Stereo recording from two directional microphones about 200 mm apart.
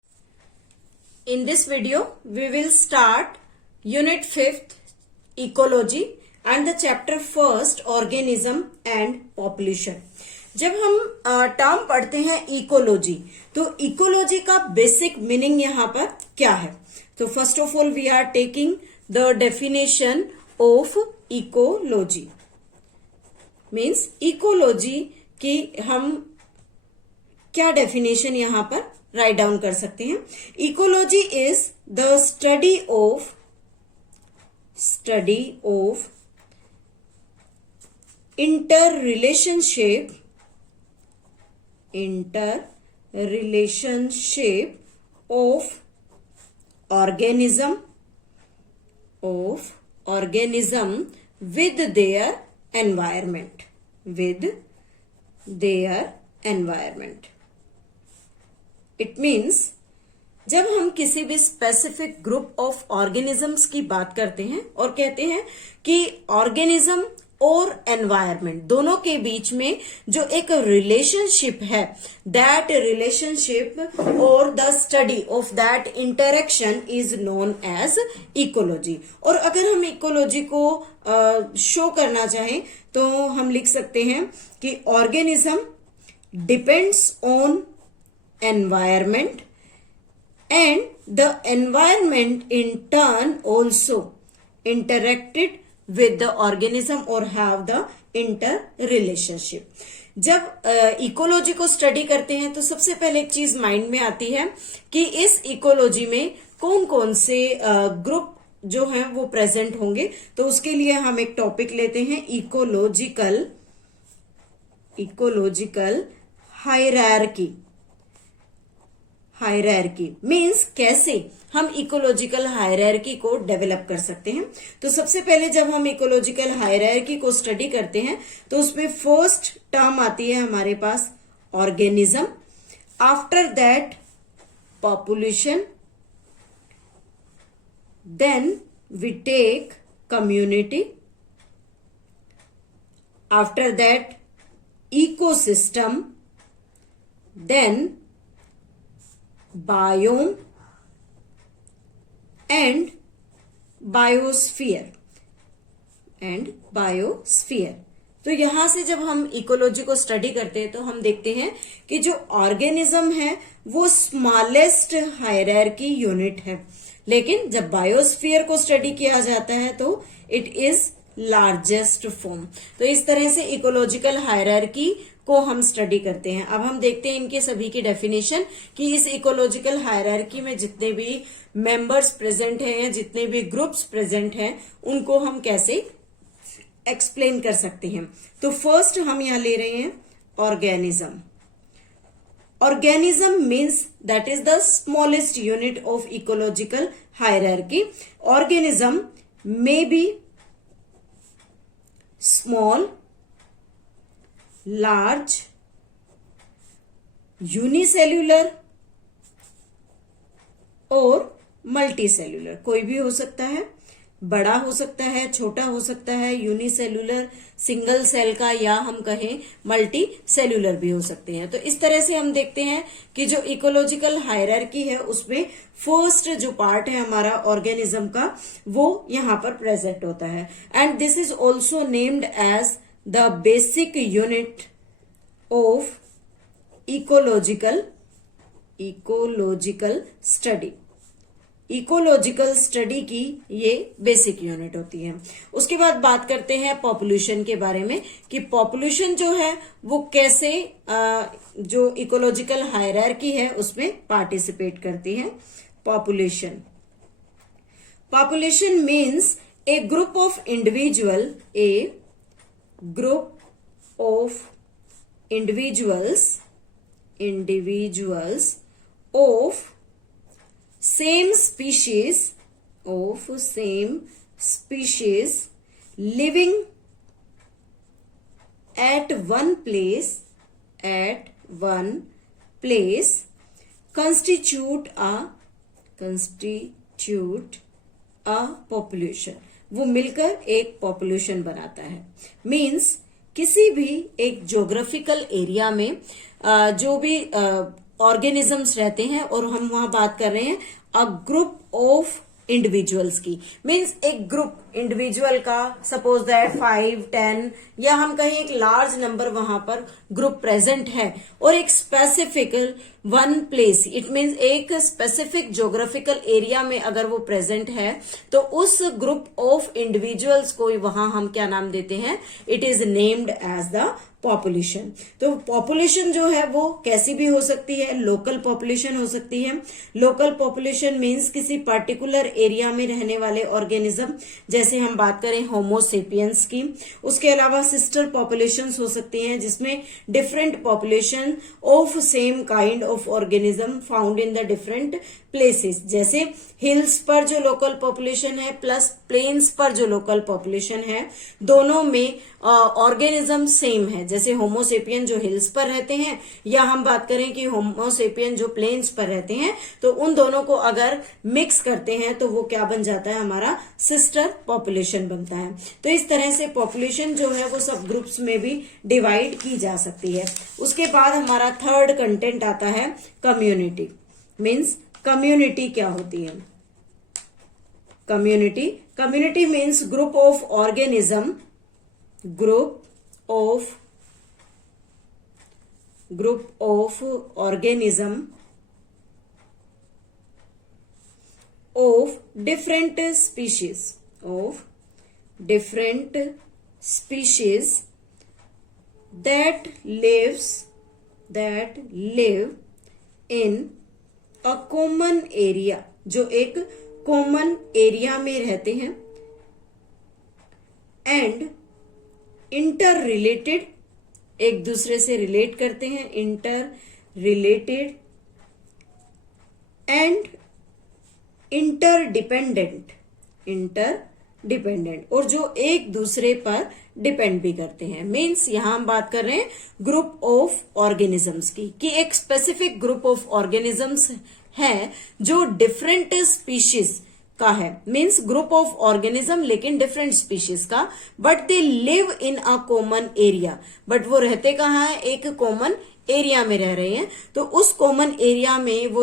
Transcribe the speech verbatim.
In this video, we will start Unit fifth, Ecology and the chapter first, Organism and Population. जब हम term पढ़ते हैं ecology, तो ecology का basic meaning यहाँ पर क्या है? तो first of all we are taking the definition of ecology. Means ecology की हम क्या डेफिनेशन यहाँ पर राइट डाउन कर सकते हैं? Ecology is the study of study of inter relationship inter relationship of organism of organism with their environment with their environment. It means जब हम किसी भी स्पेसिफिक ग्रुप ऑफ ऑर्गेनिजम्स की बात करते हैं और कहते हैं कि ऑर्गेनिज्म और एनवायरमेंट दोनों के बीच में जो एक रिलेशनशिप है, दैट रिलेशनशिप और the study of that interaction is known as ecology. और अगर हम इकोलॉजी को शो uh, करना चाहें तो हम लिख सकते हैं कि organism depends on environment and the environment in turn also interacted with the organism or have the interrelationship. जब इकोलॉजी uh, को स्टडी करते हैं तो सबसे पहले एक चीज माइंड में आती है कि इस इकोलॉजी में कौन कौन से ग्रुप uh, जो हैं वो प्रेजेंट होंगे. तो उसके लिए हम एक टॉपिक लेते हैं ecological ecological hierarchy. Hierarchy means कैसे हम इकोलॉजिकल हायरार्की को डेवलप कर सकते हैं. तो सबसे पहले जब हम इकोलॉजिकल हायरार्की को स्टडी करते हैं तो उसमें फर्स्ट टर्म आती है हमारे पास organism, after that population, then we take community, after that ecosystem, then biome and biosphere and biosphere. तो यहां से जब हम इकोलॉजी को स्टडी करते हैं तो हम देखते हैं कि जो ऑर्गेनिज्म है वो स्मॉलेस्ट हायरार्की यूनिट है, लेकिन जब बायोस्फीयर को स्टडी किया जाता है तो इट इज लार्जेस्ट फॉर्म. तो इस तरह से इकोलॉजिकल हायरार्की को हम स्टडी करते हैं. अब हम देखते हैं इनके सभी की डेफिनेशन कि इस इकोलॉजिकल हायरार्की में जितने भी मेंबर्स प्रेजेंट हैं या जितने भी ग्रुप्स प्रेजेंट हैं उनको हम कैसे एक्सप्लेन कर सकते हैं. तो फर्स्ट हम यहां ले रहे हैं organism. Organism means that is the smallest unit of ecological hierarchy. Organism may be small, large, unicellular और मल्टीसेल्यूलर. कोई भी हो सकता है, बड़ा हो सकता है, छोटा हो सकता है, यूनिसेल्यूलर सिंगल सेल का, या हम कहें मल्टी सेल्यूलर भी हो सकते हैं. तो इस तरह से हम देखते हैं कि जो इकोलॉजिकल हायरार्की है उसमें फर्स्ट जो पार्ट है हमारा ऑर्गेनिज्म का वो यहां पर प्रेजेंट होता है. And this is also named as the basic unit of ecological ecological study. Ecological study की ये बेसिक यूनिट होती है। उसके बाद बात करते हैं पॉपुलेशन के बारे में कि पॉपुलेशन जो है वो कैसे आ, जो इकोलॉजिकल हायरार्की है उसमें पार्टिसिपेट करती है। Population population means A group of individual A group of individuals individuals of same species of same species living at one place at one place constitute a constitute a population। वो मिलकर एक population बनाता है। Means किसी भी एक geographical area में जो भी ऑर्गेनिजम्स रहते हैं और हम वहां बात कर रहे हैं अ ग्रुप ऑफ इंडिविजुअल्स की। मीन्स एक ग्रुप इंडिविजुअल का सपोज दैट फाइव टेन या हम कहीं एक लार्ज नंबर वहां पर ग्रुप प्रेजेंट है और एक specific one place, it means एक स्पेसिफिक ज्योग्राफिकल एरिया में अगर वो प्रेजेंट है तो उस ग्रुप ऑफ इंडिविजुअल्स को वहां हम क्या नाम देते हैं, it is named as the population. तो पॉपुलेशन जो है वो कैसी भी हो सकती है, लोकल पॉपुलेशन हो सकती है। लोकल पॉपुलेशन मीन्स किसी पर्टिकुलर एरिया में रहने वाले ऑर्गेनिज्म, जैसे हम बात करें होमो सेपियंस की। उसके अलावा सिस्टर पॉपुलेशंस हो सकती हैं जिसमें different population of same kind of organism found in the different places, जैसे हिल्स पर जो लोकल पॉपुलेशन है प्लस प्लेन्स पर जो लोकल पॉपुलेशन है, दोनों में ऑर्गेनिज्म uh, सेम है। जैसे होमोसेपियन जो हिल्स पर रहते हैं या हम बात करें कि होमोसेपियन जो प्लेन्स पर रहते हैं, तो उन दोनों को अगर मिक्स करते हैं तो वो क्या बन जाता है, हमारा सिस्टर पॉपुलेशन बनता है। तो इस तरह से पॉपुलेशन जो है वो सब ग्रुप्स में भी डिवाइड की जा सकती है। उसके बाद हमारा थर्ड कंटेंट आता है कम्युनिटी। मीन्स कम्युनिटी क्या होती है, community community means group of organism group of group of organism of different species of different species that lives that live in a common area, जो एक कॉमन एरिया में रहते हैं, एंड इंटर रिलेटेड, एक दूसरे से रिलेट करते हैं, inter related and inter dependent inter dependent और जो एक दूसरे पर डिपेंड भी करते हैं। मीन्स यहां हम बात कर रहे हैं ग्रुप ऑफ ऑर्गेनिजम्स की, कि एक स्पेसिफिक ग्रुप ऑफ ऑर्गेनिजम्स है जो डिफरेंट स्पीशीज का है। मीन्स ग्रुप ऑफ ऑर्गेनिज्म लेकिन डिफरेंट स्पीशीज का, but they live in a common area, but वो रहते कहाँ है, एक कॉमन एरिया में रह रहे हैं। तो उस कॉमन एरिया में वो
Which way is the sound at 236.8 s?
35° right (ahead or behind).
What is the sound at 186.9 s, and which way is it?
A woman's voice, 35° right (ahead or behind).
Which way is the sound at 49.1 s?
35° right (ahead or behind).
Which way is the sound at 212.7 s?
40° right (ahead or behind).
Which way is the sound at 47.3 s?
35° right (ahead or behind).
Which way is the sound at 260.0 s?
40° right (ahead or behind).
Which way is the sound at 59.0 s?
35° right (ahead or behind).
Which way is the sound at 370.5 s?
40° right (ahead or behind).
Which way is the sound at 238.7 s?
35° right (ahead or behind).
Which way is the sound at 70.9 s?
30° right (ahead or behind).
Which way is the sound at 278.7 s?
35° right (ahead or behind).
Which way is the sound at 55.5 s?
35° right (ahead or behind).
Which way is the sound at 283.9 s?
35° right (ahead or behind).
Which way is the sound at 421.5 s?
35° right (ahead or behind).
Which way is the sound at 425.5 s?
35° right (ahead or behind).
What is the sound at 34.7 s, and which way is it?
A woman's voice, 35° right (ahead or behind).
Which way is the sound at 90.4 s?
35° right (ahead or behind).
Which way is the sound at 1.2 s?
25° right (ahead or behind).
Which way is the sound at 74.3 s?
30° right (ahead or behind).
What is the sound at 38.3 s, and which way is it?
A woman's voice, 35° right (ahead or behind).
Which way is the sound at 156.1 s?
35° right (ahead or behind).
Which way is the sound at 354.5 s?
30° right (ahead or behind).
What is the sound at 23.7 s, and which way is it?
A woman's voice, 30° right (ahead or behind).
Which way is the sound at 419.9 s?
35° right (ahead or behind).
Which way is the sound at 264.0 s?
40° right (ahead or behind).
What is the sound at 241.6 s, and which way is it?
A woman's voice, 35° right (ahead or behind).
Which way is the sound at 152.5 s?
35° right (ahead or behind).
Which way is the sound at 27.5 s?
35° right (ahead or behind).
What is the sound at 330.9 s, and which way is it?
A woman's voice, 35° right (ahead or behind).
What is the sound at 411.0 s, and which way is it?
A woman's voice, 40° right (ahead or behind).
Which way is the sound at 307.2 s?
15° right (ahead or behind).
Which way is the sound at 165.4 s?
35° right (ahead or behind).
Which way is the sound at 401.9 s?
35° right (ahead or behind).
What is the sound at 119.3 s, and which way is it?
A woman's voice, 40° right (ahead or behind).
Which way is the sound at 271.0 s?
35° right (ahead or behind).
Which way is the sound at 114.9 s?
45° right (ahead or behind).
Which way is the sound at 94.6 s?
40° right (ahead or behind).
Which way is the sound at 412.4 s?
35° right (ahead or behind).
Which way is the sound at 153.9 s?
40° right (ahead or behind).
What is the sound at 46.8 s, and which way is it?
Speech, 35° right (ahead or behind).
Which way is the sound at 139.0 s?
40° right (ahead or behind).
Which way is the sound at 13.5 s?
40° right (ahead or behind).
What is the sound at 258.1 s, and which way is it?
A woman's voice, 40° right (ahead or behind).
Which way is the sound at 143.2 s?
35° right (ahead or behind).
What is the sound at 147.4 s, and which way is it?
A woman's voice, 35° right (ahead or behind).